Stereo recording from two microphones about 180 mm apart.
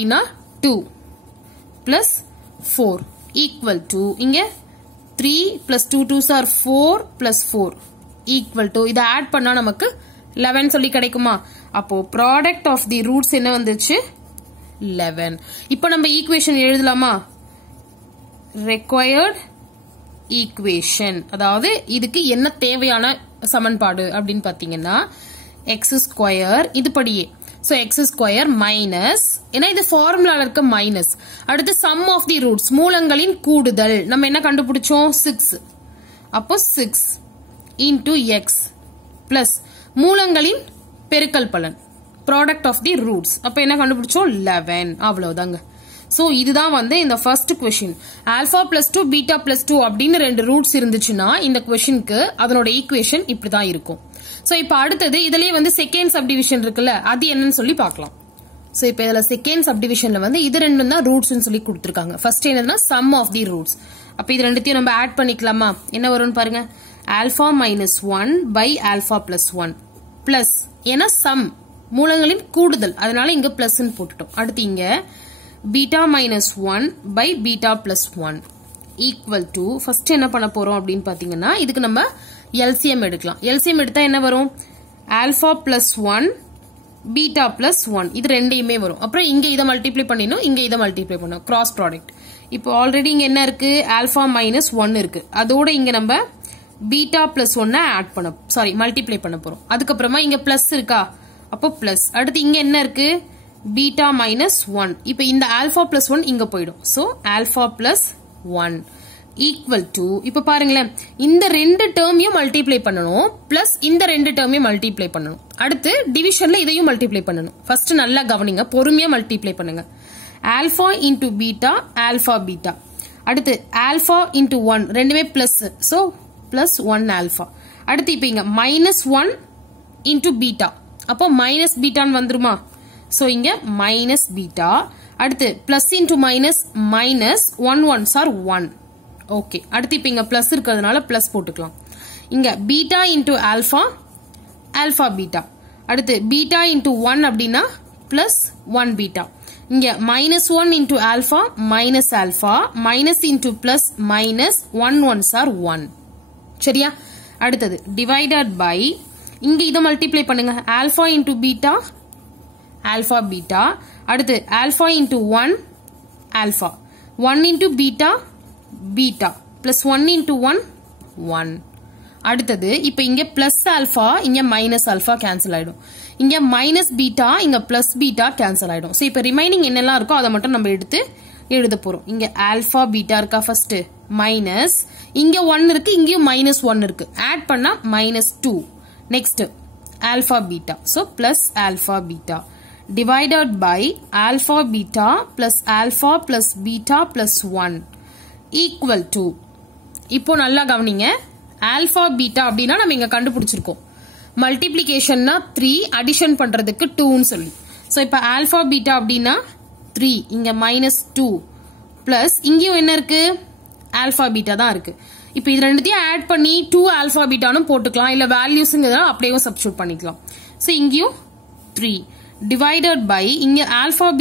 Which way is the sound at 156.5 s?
60° left (ahead or behind).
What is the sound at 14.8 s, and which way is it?
A woman's voice, 70° left (ahead or behind).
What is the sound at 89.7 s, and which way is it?
A woman's voice, 75° left (ahead or behind).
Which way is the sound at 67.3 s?
60° left (ahead or behind).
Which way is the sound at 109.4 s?
60° left (ahead or behind).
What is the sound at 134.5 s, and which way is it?
A woman's voice, 60° left (ahead or behind).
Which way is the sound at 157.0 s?
60° left (ahead or behind).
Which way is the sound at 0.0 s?
65° left (ahead or behind).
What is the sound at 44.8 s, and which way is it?
A woman's voice, 65° left (ahead or behind).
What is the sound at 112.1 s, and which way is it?
A woman's voice, 65° left (ahead or behind).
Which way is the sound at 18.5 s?
60° left (ahead or behind).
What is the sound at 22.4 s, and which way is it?
A woman's voice, 75° left (ahead or behind).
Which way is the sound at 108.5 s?
75° left (ahead or behind).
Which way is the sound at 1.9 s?
60° left (ahead or behind).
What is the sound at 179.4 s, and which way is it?
A woman's voice, 60° left (ahead or behind).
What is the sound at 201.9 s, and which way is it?
A woman's voice, 60° left (ahead or behind).